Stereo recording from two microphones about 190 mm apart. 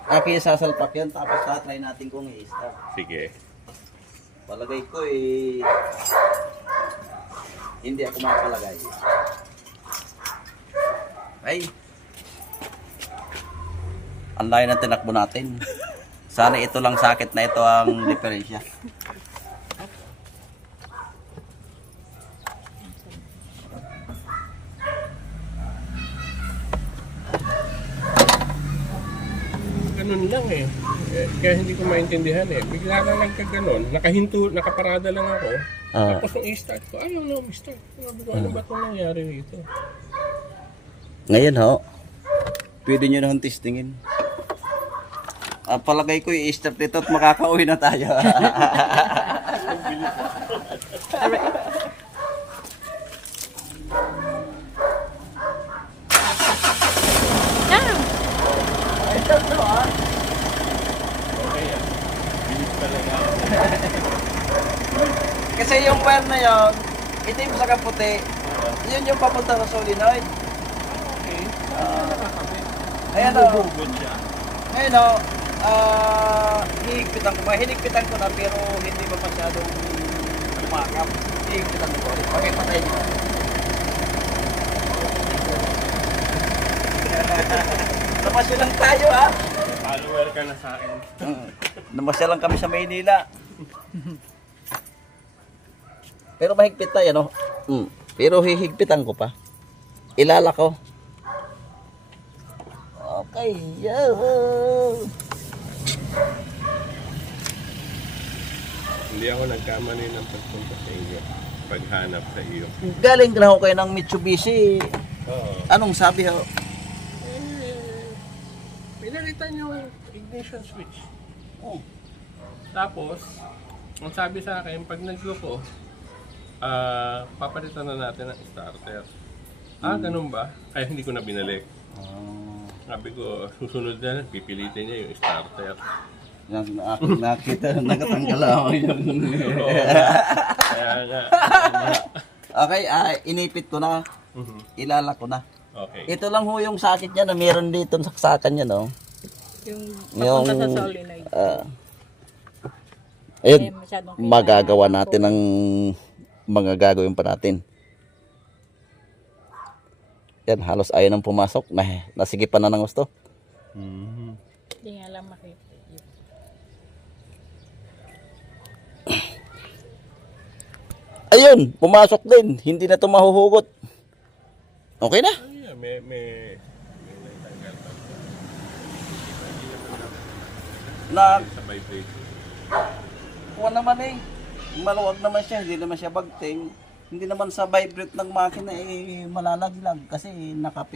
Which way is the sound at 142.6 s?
20° left (ahead or behind).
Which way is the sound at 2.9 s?
55° right (ahead or behind).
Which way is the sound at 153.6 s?
15° left (ahead or behind).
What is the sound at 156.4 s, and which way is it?
Speech, 10° left (ahead or behind).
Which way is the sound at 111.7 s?
45° right (ahead or behind).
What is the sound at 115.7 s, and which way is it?
A man's voice, 60° right (ahead or behind).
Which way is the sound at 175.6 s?
30° right (ahead or behind).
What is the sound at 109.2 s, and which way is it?
Speech, 45° right (ahead or behind).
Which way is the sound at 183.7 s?
Centre (ahead or behind).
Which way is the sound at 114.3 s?
30° right (ahead or behind).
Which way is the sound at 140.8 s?
15° left (ahead or behind).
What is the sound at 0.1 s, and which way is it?
Speech, 45° right (ahead or behind).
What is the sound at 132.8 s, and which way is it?
Speech, 10° left (ahead or behind).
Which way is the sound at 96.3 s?
10° left (ahead or behind).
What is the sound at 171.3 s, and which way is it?
Speech, 20° left (ahead or behind).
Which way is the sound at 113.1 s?
Centre (ahead or behind).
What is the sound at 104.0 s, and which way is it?
Music, 20° right (ahead or behind).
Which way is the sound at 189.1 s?
15° left (ahead or behind).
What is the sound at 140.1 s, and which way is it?
Laughter, 15° right (ahead or behind).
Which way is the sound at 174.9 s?
15° left (ahead or behind).